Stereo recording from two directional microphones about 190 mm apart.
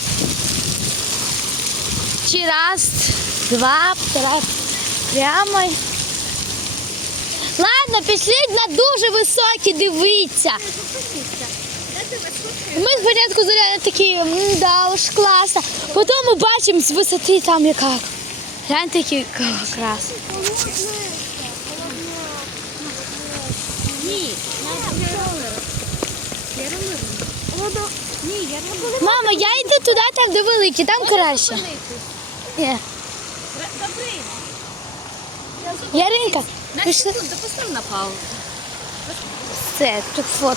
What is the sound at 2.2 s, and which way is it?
Speech, 25° right (ahead or behind).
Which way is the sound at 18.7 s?
Centre (ahead or behind).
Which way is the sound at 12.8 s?
40° right (ahead or behind).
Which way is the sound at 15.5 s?
25° right (ahead or behind).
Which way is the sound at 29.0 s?
30° right (ahead or behind).